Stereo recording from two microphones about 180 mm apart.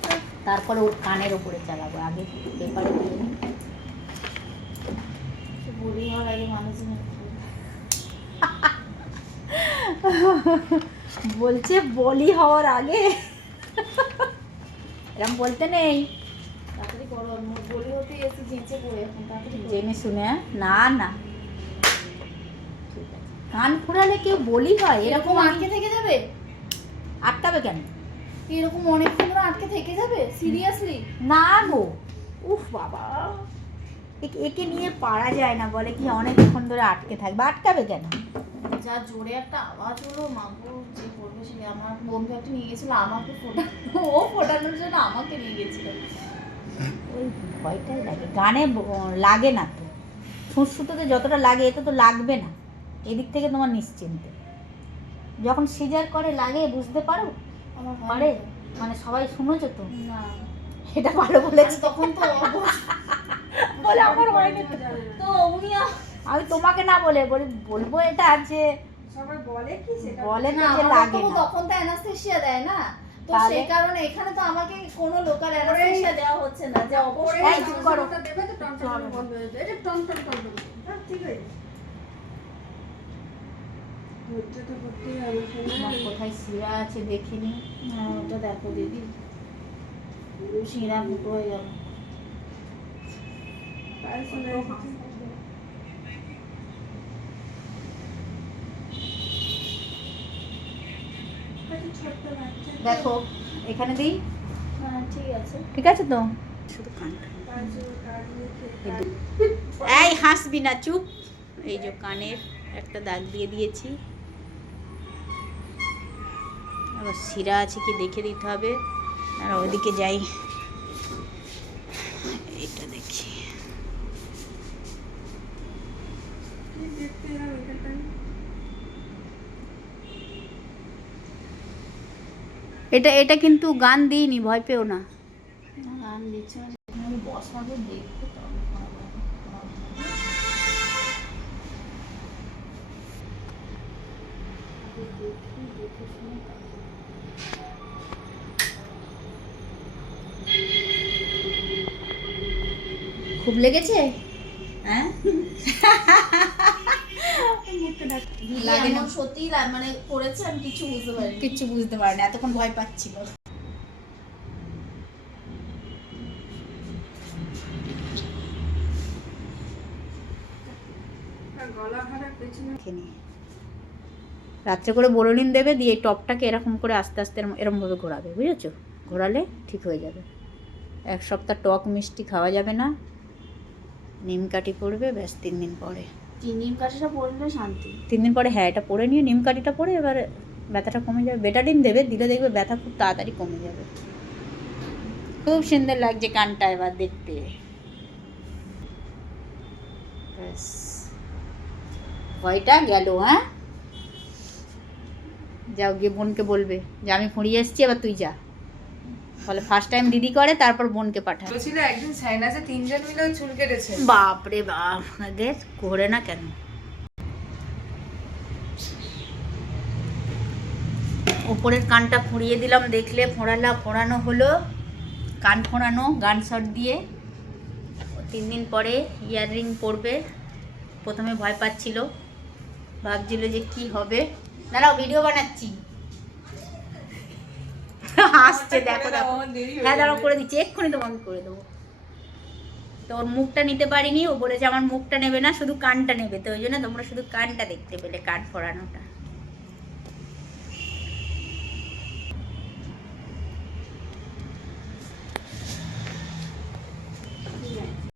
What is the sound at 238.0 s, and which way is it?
A woman's voice, centre (ahead or behind).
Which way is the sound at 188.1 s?
5° left (ahead or behind).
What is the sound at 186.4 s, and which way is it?
A child's voice, 20° right (ahead or behind).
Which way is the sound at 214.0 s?
Centre (ahead or behind).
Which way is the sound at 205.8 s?
10° left (ahead or behind).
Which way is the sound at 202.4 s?
20° left (ahead or behind).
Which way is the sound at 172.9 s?
15° left (ahead or behind).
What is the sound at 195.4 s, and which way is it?
A woman's voice, centre (ahead or behind).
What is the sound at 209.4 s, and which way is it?
Speech, 10° left (ahead or behind).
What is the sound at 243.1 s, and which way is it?
A woman's voice, 5° left (ahead or behind).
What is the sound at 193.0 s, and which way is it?
A woman's voice, 5° left (ahead or behind).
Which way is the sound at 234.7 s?
5° left (ahead or behind).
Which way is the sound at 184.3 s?
5° left (ahead or behind).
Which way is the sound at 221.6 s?
Centre (ahead or behind).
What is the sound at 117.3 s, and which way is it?
A woman's voice, centre (ahead or behind).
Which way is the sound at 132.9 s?
10° left (ahead or behind).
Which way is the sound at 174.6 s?
15° left (ahead or behind).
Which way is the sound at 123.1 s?
Centre (ahead or behind).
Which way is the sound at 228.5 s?
5° left (ahead or behind).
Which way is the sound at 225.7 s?
5° left (ahead or behind).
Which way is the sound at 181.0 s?
20° left (ahead or behind).